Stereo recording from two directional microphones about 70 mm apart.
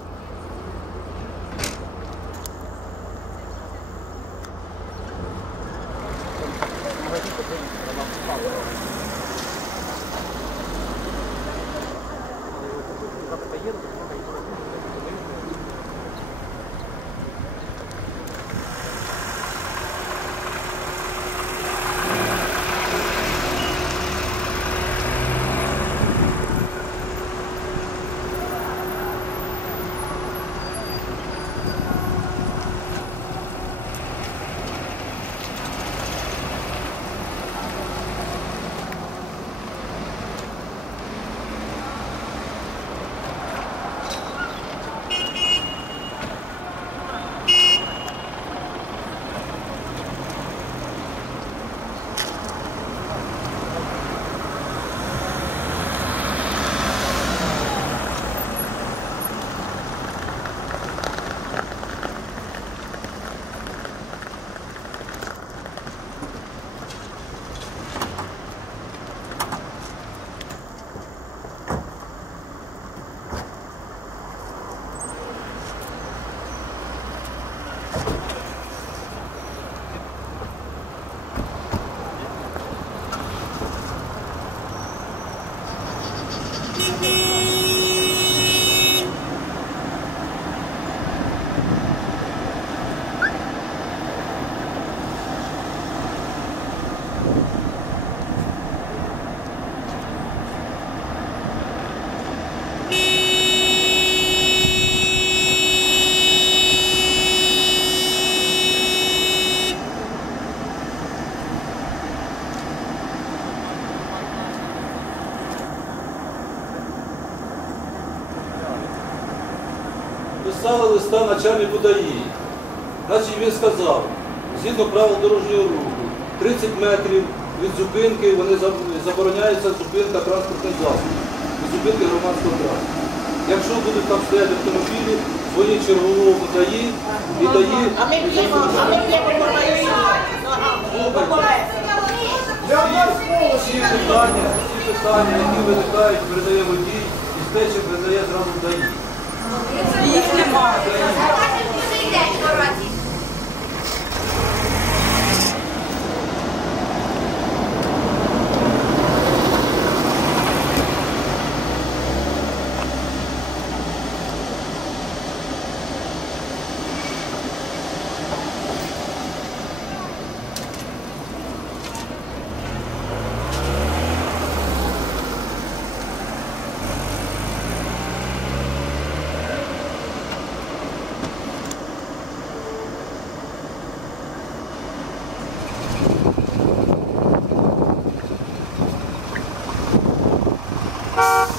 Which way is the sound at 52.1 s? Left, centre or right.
Right.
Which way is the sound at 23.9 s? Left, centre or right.
Centre.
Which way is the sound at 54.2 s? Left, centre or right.
Right.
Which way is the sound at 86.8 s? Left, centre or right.
Right.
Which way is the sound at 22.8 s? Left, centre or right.
Centre.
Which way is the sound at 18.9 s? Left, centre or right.
Right.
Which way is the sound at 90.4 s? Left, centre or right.
Right.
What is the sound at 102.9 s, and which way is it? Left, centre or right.
Vehicle, centre.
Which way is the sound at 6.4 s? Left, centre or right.
Centre.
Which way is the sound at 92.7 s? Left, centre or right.
Centre.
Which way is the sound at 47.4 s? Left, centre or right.
Centre.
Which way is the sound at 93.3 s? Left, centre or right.
Centre.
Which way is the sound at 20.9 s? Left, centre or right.
Right.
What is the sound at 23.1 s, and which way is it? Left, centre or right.
Vehicle, centre.